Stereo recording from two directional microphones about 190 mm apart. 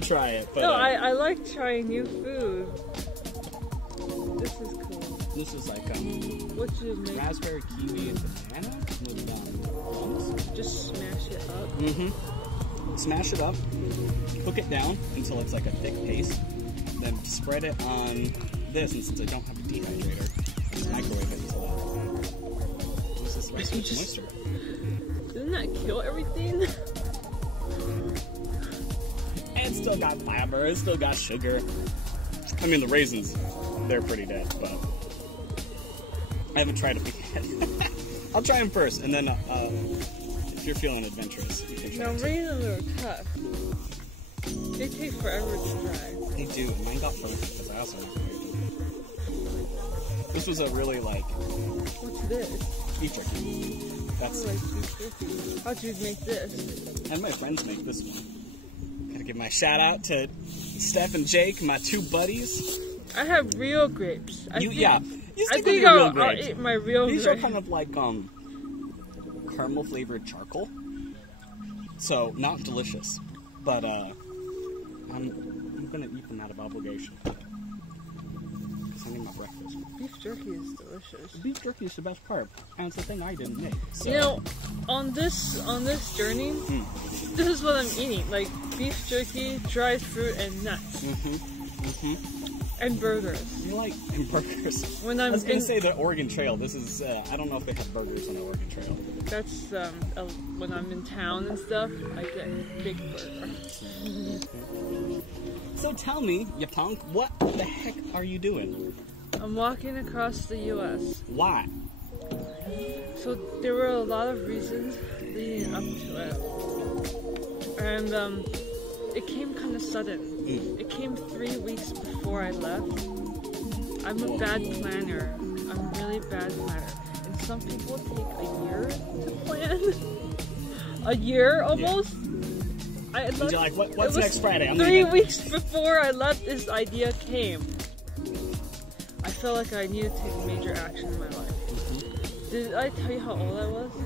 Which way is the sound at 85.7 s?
Centre (ahead or behind).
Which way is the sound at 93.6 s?
40° left (ahead or behind).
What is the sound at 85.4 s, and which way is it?
Speech, 20° left (ahead or behind).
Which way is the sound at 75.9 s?
40° left (ahead or behind).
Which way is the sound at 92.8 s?
Centre (ahead or behind).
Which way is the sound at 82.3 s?
40° left (ahead or behind).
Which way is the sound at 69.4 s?
45° left (ahead or behind).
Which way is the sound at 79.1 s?
40° left (ahead or behind).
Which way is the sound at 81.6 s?
45° left (ahead or behind).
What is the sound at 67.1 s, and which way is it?
Speech, 45° left (ahead or behind).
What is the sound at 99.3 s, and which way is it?
Speech, centre (ahead or behind).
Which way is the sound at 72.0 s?
45° left (ahead or behind).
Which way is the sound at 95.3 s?
45° left (ahead or behind).